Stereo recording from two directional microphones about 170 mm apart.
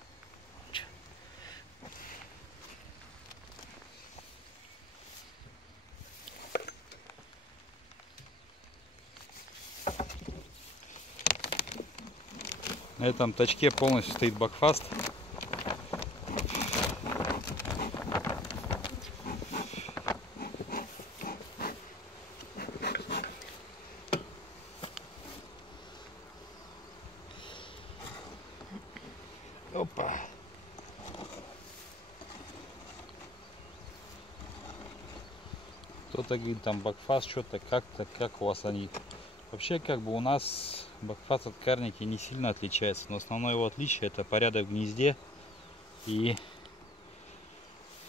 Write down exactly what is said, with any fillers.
На этом тачке полностью стоит бакфаст. Опа. Кто-то говорит, там бакфаст что-то как-то, как у вас они. Вообще, как бы у нас бакфаст от карники не сильно отличается, но основное его отличие — это порядок в гнезде и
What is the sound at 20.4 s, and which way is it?
Pig, 60° left (ahead or behind).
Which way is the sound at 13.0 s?
35° left (ahead or behind).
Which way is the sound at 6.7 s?
70° left (ahead or behind).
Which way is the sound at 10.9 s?
45° left (ahead or behind).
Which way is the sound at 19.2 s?
45° left (ahead or behind).